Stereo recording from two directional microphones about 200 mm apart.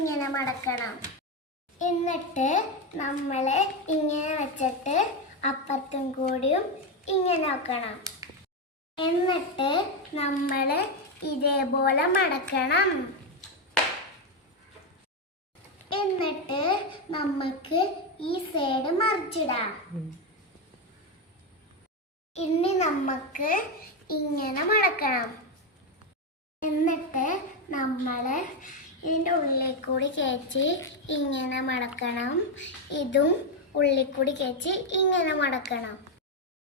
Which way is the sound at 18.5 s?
25° left (ahead or behind).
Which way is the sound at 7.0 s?
30° left (ahead or behind).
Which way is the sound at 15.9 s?
25° left (ahead or behind).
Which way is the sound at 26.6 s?
40° left (ahead or behind).